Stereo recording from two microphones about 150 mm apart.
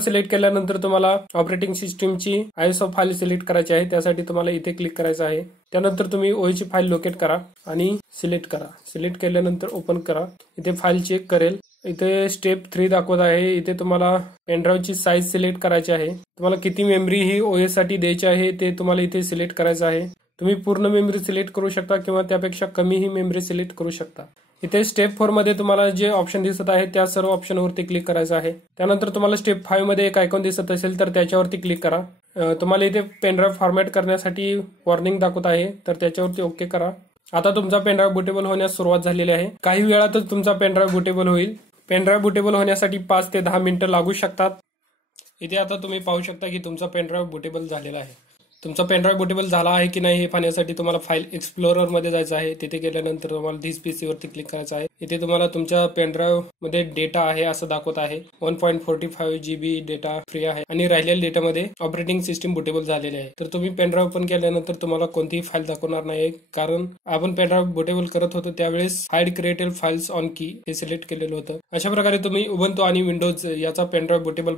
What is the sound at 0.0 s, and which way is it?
Speech, 35° left (ahead or behind).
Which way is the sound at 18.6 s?
40° left (ahead or behind).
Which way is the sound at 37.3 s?
40° left (ahead or behind).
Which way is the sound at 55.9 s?
50° left (ahead or behind).